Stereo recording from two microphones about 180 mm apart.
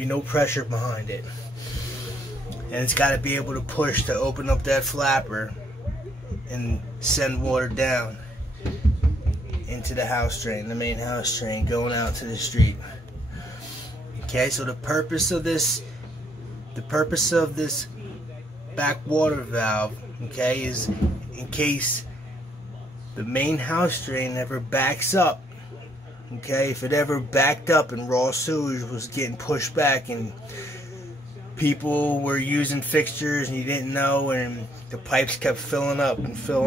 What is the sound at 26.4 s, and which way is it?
Speech, 15° left (ahead or behind).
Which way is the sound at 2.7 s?
10° left (ahead or behind).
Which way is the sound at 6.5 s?
5° left (ahead or behind).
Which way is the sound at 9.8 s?
15° left (ahead or behind).